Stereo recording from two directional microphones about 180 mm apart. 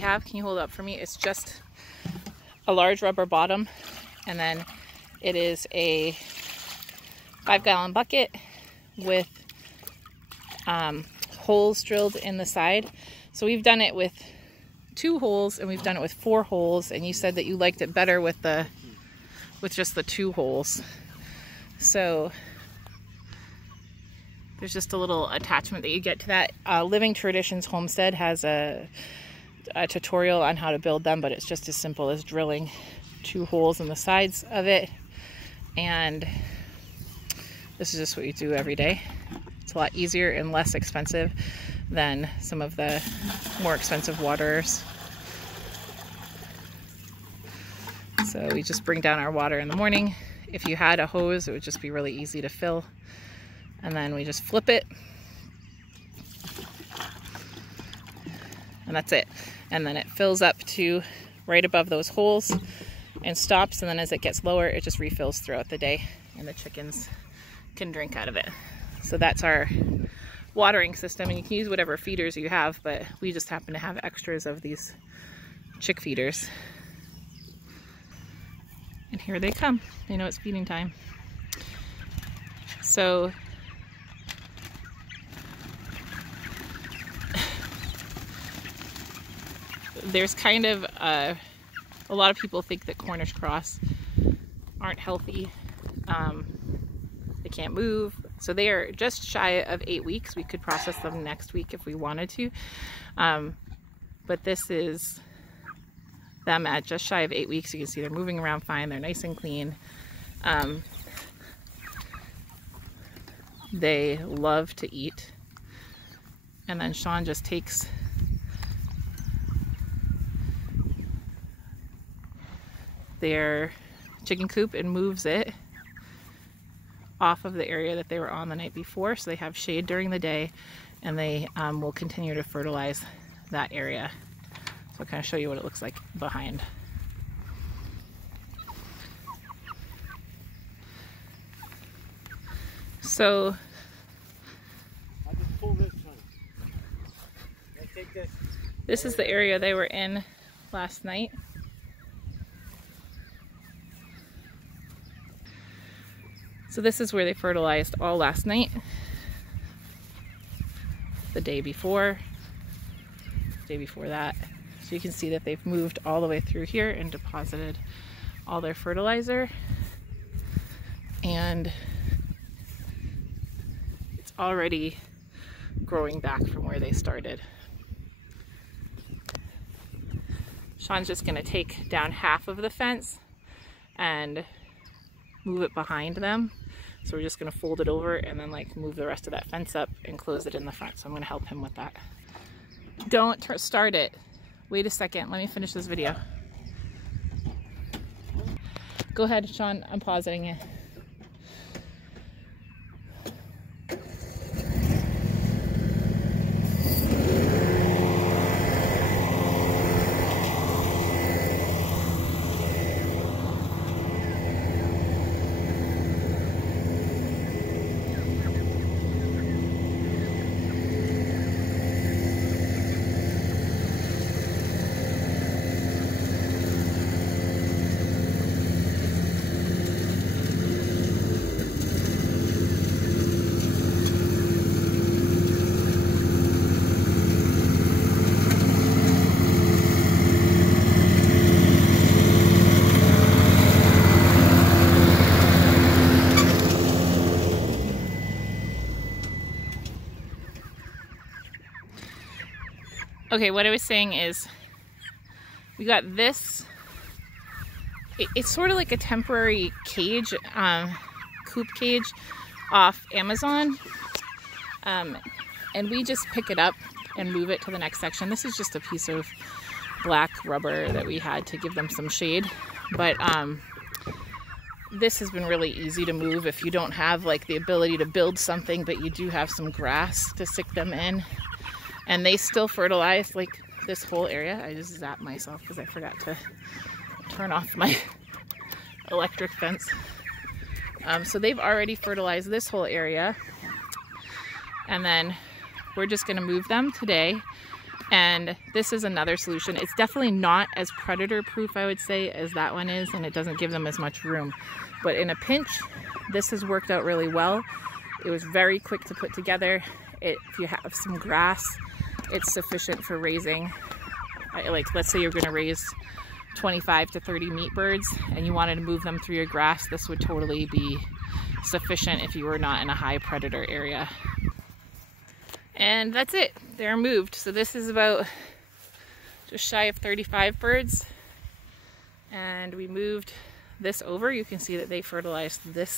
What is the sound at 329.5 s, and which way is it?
Speech, 5° left (ahead or behind).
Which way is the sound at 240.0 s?
55° left (ahead or behind).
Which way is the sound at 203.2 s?
55° left (ahead or behind).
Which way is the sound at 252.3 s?
15° left (ahead or behind).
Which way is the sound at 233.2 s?
65° left (ahead or behind).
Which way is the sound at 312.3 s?
20° right (ahead or behind).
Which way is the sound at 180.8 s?
5° right (ahead or behind).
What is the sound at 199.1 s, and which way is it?
A woman's voice, 25° left (ahead or behind).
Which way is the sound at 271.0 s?
Centre (ahead or behind).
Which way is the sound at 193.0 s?
15° left (ahead or behind).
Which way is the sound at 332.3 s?
15° left (ahead or behind).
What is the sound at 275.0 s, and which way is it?
Speech, 10° left (ahead or behind).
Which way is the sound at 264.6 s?
5° left (ahead or behind).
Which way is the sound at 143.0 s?
5° left (ahead or behind).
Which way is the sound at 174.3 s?
Centre (ahead or behind).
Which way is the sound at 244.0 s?
25° left (ahead or behind).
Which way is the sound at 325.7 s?
5° left (ahead or behind).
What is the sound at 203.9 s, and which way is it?
Vehicle, 55° left (ahead or behind).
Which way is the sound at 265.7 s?
Centre (ahead or behind).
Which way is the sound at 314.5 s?
15° right (ahead or behind).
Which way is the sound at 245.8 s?
Centre (ahead or behind).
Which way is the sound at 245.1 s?
5° left (ahead or behind).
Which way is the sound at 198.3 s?
35° left (ahead or behind).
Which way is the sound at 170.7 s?
5° left (ahead or behind).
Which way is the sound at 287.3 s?
10° right (ahead or behind).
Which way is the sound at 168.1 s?
Centre (ahead or behind).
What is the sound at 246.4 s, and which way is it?
Vehicle, 20° right (ahead or behind).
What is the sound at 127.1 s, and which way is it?
Speech, centre (ahead or behind).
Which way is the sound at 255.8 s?
5° left (ahead or behind).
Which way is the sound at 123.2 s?
Centre (ahead or behind).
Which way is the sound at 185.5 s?
5° right (ahead or behind).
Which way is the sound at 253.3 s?
Centre (ahead or behind).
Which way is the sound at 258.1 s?
Centre (ahead or behind).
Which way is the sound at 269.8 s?
Centre (ahead or behind).